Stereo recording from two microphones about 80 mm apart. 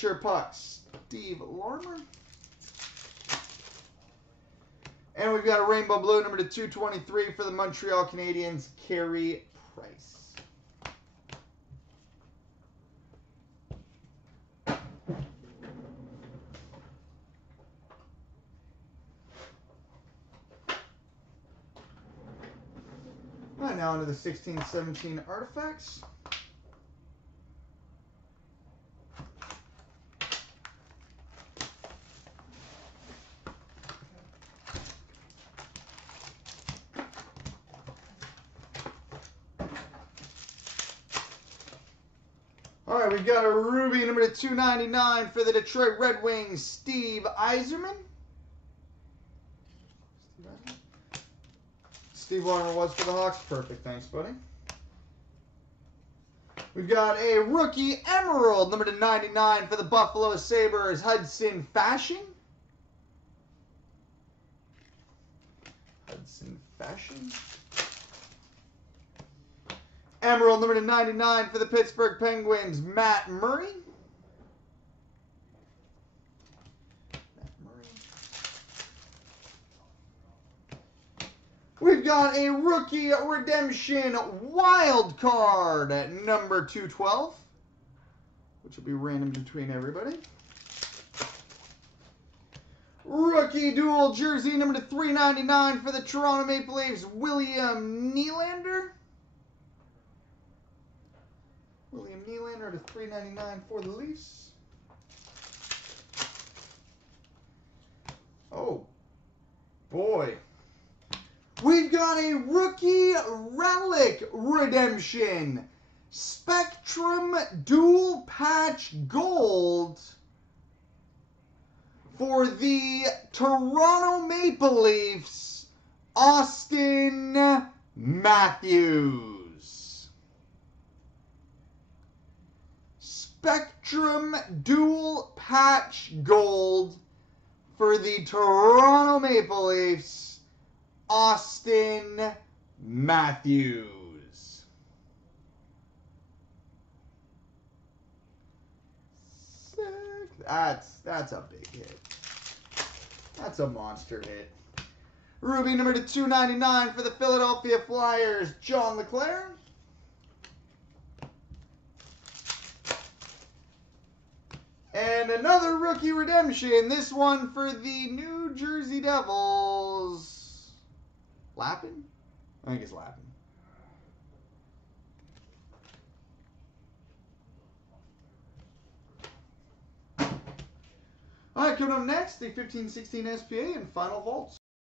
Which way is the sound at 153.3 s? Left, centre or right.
Left.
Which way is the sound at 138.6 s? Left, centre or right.
Left.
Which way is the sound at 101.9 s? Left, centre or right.
Left.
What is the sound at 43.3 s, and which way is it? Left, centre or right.
Speech, left.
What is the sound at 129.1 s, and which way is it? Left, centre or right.
Speech, left.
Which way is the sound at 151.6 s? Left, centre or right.
Centre.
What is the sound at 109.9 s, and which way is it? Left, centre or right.
Speech, left.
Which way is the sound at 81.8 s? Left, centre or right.
Left.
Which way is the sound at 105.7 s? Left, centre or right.
Left.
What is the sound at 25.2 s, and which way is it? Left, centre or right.
Speech, left.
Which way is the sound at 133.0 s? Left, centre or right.
Left.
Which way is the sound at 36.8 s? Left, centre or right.
Centre.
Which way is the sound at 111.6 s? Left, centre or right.
Left.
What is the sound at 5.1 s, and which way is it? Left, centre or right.
A man's voice, left.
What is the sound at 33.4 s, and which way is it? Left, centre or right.
Typewriter, left.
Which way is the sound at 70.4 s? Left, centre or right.
Left.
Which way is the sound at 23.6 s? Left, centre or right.
Left.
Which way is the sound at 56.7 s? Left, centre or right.
Left.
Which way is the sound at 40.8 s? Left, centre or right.
Left.